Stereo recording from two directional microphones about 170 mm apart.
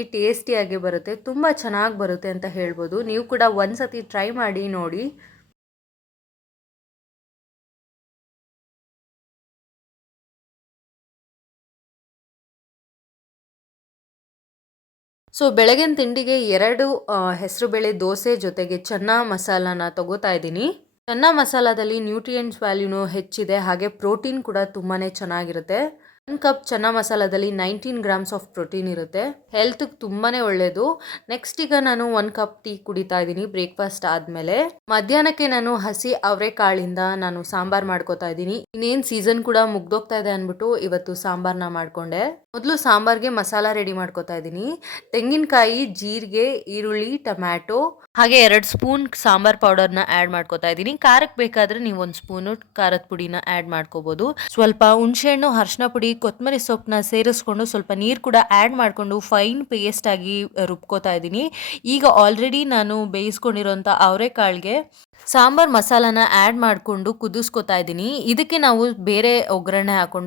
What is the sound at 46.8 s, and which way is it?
A woman's voice, 15° left (ahead or behind).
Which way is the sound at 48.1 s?
45° left (ahead or behind).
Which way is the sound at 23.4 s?
20° left (ahead or behind).